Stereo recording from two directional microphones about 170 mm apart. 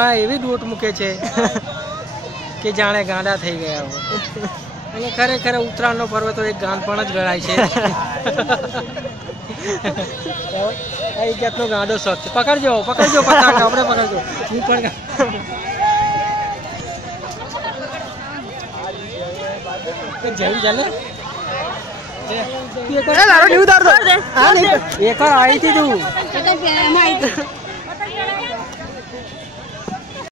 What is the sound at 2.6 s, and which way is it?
Speech, 5° right (ahead or behind).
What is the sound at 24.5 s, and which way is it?
Speech, 15° right (ahead or behind).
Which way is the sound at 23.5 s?
25° right (ahead or behind).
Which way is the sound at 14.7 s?
60° right (ahead or behind).